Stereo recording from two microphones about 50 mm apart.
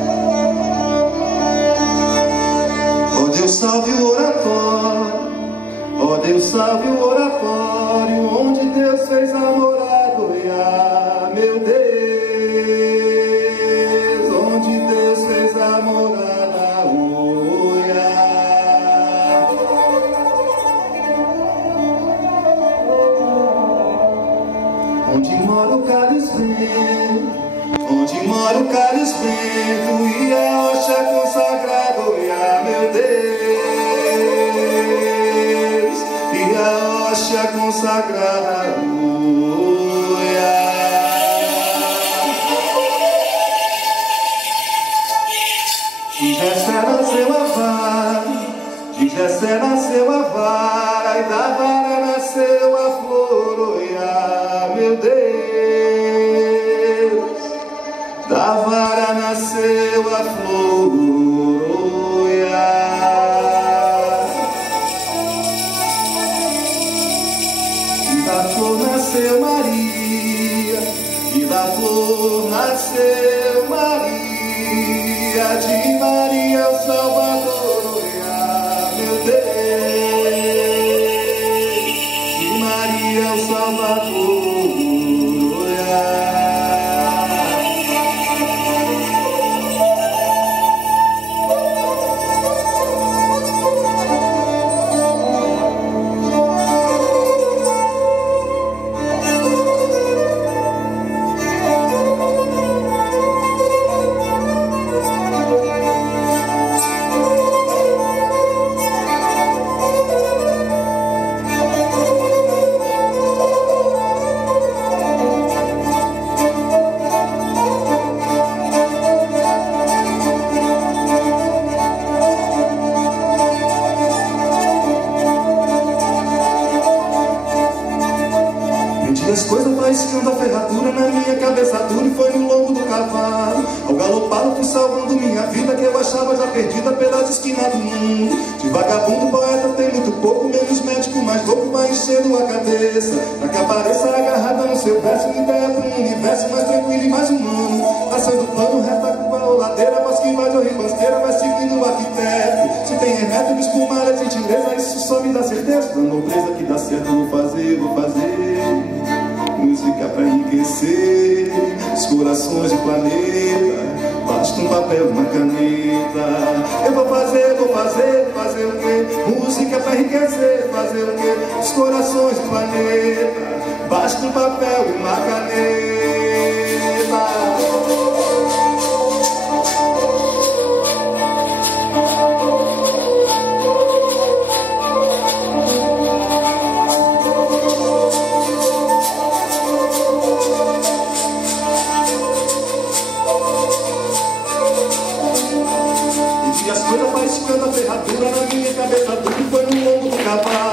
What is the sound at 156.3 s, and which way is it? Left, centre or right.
Speech, centre.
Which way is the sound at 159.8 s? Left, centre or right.
Centre.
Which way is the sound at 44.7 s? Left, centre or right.
Centre.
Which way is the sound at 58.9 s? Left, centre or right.
Centre.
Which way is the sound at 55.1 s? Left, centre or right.
Centre.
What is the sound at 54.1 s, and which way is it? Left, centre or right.
Chant, centre.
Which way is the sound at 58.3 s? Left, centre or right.
Centre.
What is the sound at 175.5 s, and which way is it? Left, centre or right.
Music, centre.